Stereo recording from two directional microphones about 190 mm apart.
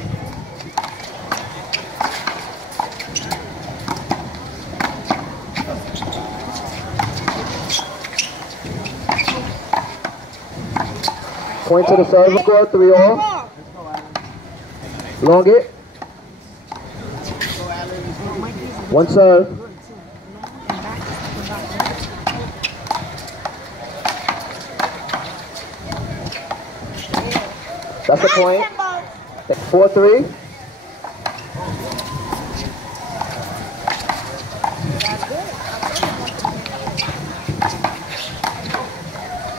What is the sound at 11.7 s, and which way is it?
Speech, 25° left (ahead or behind).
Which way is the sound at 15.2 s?
20° left (ahead or behind).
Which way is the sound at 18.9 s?
25° left (ahead or behind).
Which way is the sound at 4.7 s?
Centre (ahead or behind).